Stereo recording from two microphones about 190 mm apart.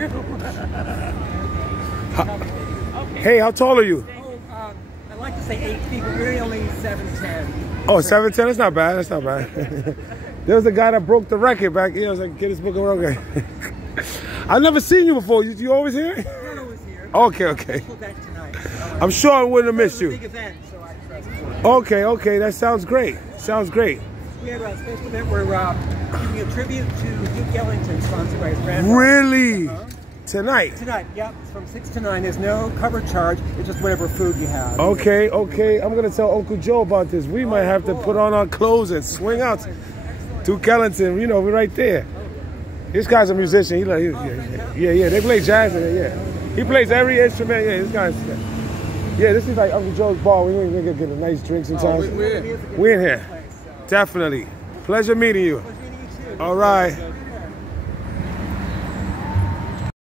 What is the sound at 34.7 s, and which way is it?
Speech, 10° right (ahead or behind).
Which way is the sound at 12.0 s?
35° left (ahead or behind).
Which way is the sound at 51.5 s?
40° right (ahead or behind).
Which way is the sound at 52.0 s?
60° right (ahead or behind).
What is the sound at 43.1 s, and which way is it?
Speech, 20° left (ahead or behind).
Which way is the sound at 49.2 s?
20° right (ahead or behind).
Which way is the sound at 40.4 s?
Centre (ahead or behind).